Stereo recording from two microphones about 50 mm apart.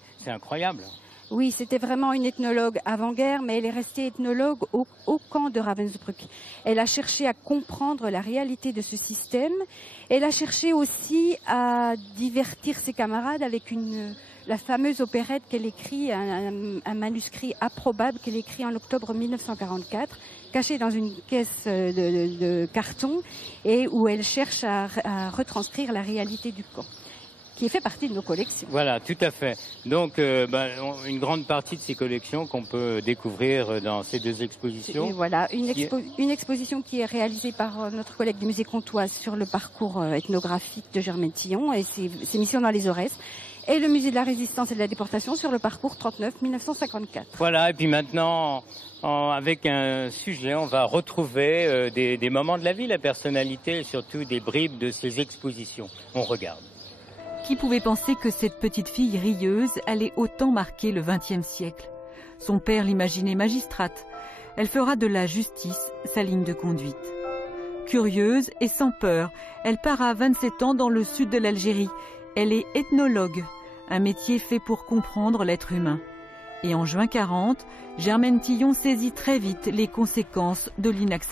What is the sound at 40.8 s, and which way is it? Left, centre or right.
Speech, left.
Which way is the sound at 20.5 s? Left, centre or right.
Left.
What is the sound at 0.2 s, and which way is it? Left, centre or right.
Speech, left.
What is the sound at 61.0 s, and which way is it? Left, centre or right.
Speech, left.